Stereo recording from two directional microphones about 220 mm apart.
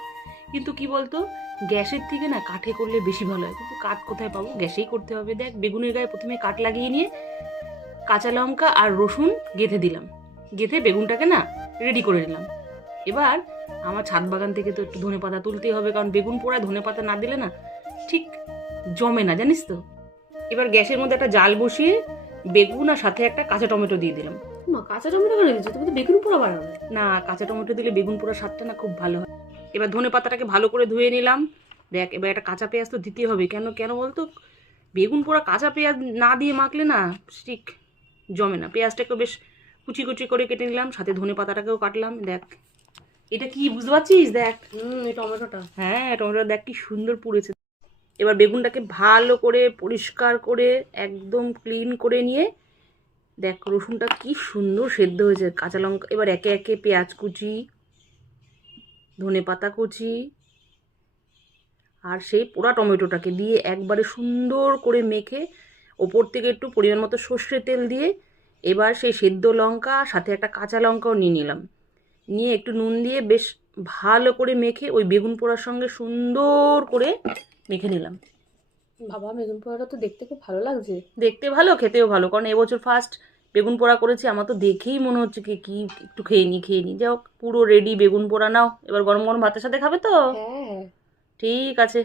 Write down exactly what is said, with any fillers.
কিন্তু কি বলতো, গ্যাসের থেকে না কাঠে করলে বেশি ভালো হয়। কিন্তু কাঠ কোথায় পাবো, গ্যাসেই করতে হবে। দেখ বেগুনের গায়ে প্রথমে কাঠ লাগিয়ে নিয়ে কাঁচা লঙ্কা আর রসুন গেঁথে দিলাম, গেঁথে বেগুনটাকে না রেডি করে নিলাম। এবার আমার ছাদ বাগান থেকে তো একটু ধনে পাতা তুলতেই হবে, কারণ বেগুন পোড়ায় ধনে পাতা না দিলে না ঠিক জমে না, জানিস তো। এবার গ্যাসের মধ্যে একটা জাল বসিয়ে বেগুন আর সাথে একটা কাঁচা টমেটো দিয়ে দিলাম। মা কাঁচা টমেটো কেন দিচ্ছ, তুমি তো বেগুন পোড়া বানাবে না। কাঁচা টমেটো দিলে বেগুন পোড়া স্বাদটা না খুব ভালো হয়। এবার ধনে পাতাটাকে ভালো করে ধুয়ে নিলাম। দেখ এবার একটা কাঁচা পেঁয়াজ তো দিতে হবে, কেন কেন বলতো, বেগুন পোড়া কাঁচা পেঁয়াজ না দিয়ে মাখলে না ঠিক জমে না। পেঁয়াজটাকে বেশ কুচি কুচি করে কেটে নিলাম, সাথে ধনে পাতাটাকেও কাটলাম। দেখ এটা কি বুঝতে পারছিস, দেখ হুম এই টমেটোটা, হ্যাঁ টমেটোটা দেখ কি সুন্দর পুড়েছে। এবার বেগুনটাকে ভালো করে পরিষ্কার করে একদম ক্লিন করে নিয়ে দেখ রসুনটা কি সুন্দর সেদ্ধ হয়েছে, কাঁচা লঙ্কা। এবার একে একে পেঁয়াজ কুচি, ধনে পাতা কুচি আর সেই পোড়া টমেটোটাকে দিয়ে একবারে সুন্দর করে মেখে ওপর থেকে একটু পরিমাণ মতো সর্ষের তেল দিয়ে এবার সেই সেদ্ধ লঙ্কা সাথে একটা কাঁচা লঙ্কাও নিয়ে নিলাম, নিয়ে একটু নুন দিয়ে বেশ ভালো করে মেখে ওই বেগুন পোড়ার সঙ্গে সুন্দর করে মেখে নিলাম। বাবা বেগুন পোড়াটা তো দেখতে খুব ভালো লাগছে, দেখতে ভালো খেতেও ভালো, কারণ এবছর ফার্স্ট বেগুন পোড়া করেছি। আমার তো দেখেই মনে হচ্ছে কি কি একটু খেয়ে নি খেয়ে নি যাই হোক পুরো রেডি বেগুন পোড়া। নাও এবার গরম গরম ভাতের সাথে খাবে তো? হ্যাঁ ঠিক আছে।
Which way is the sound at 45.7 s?
10° right (ahead or behind).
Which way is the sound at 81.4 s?
10° right (ahead or behind).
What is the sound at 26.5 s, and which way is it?
Speech, centre (ahead or behind).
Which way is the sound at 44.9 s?
20° left (ahead or behind).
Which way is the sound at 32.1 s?
10° right (ahead or behind).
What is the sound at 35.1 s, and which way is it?
A woman's voice, 10° right (ahead or behind).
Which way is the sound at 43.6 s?
15° right (ahead or behind).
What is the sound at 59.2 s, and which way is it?
Speech, 10° right (ahead or behind).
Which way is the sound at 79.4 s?
20° left (ahead or behind).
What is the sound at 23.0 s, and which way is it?
A woman's voice, 10° right (ahead or behind).